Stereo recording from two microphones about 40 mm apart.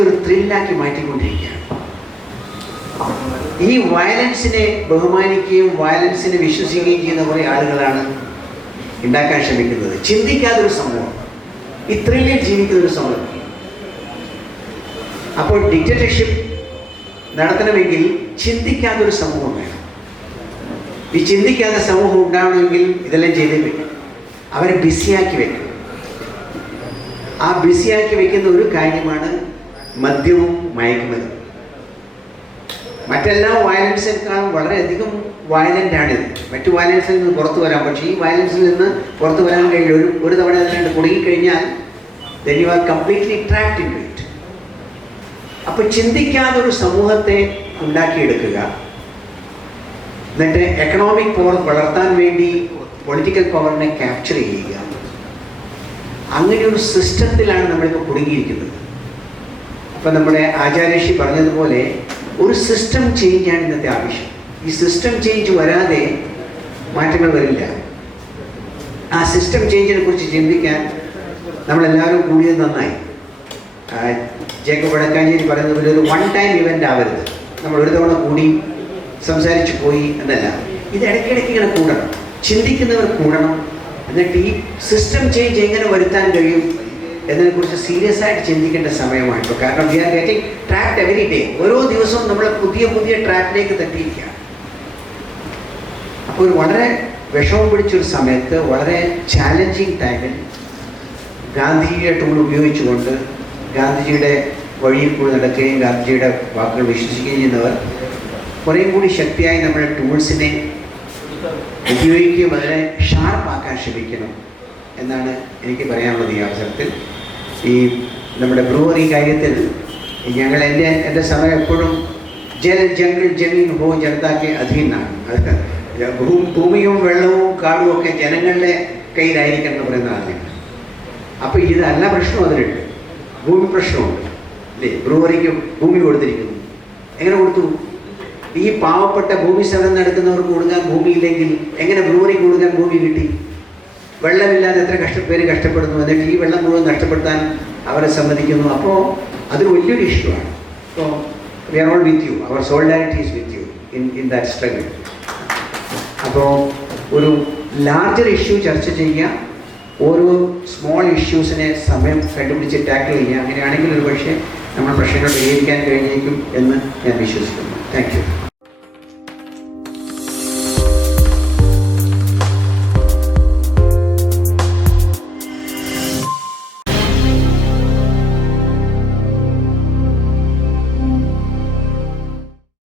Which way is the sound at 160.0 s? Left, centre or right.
Centre.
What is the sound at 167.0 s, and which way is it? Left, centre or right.
A man's voice, right.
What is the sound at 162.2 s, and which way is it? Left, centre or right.
A man's voice, centre.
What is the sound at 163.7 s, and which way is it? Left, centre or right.
A man's voice, centre.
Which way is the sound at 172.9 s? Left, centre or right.
Centre.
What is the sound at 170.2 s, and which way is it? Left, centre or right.
Music, centre.